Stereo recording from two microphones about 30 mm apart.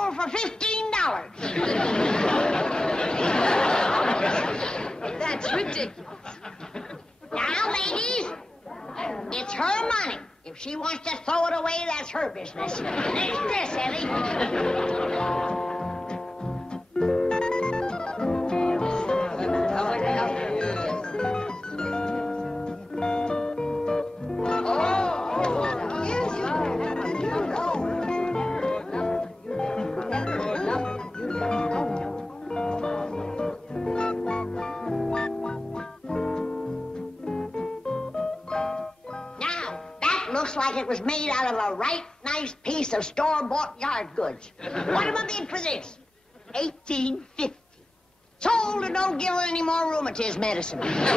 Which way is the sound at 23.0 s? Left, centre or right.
Left.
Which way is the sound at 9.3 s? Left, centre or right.
Left.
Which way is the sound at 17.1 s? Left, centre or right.
Left.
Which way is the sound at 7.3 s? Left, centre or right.
Left.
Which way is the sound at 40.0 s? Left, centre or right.
Left.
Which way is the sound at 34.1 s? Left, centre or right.
Left.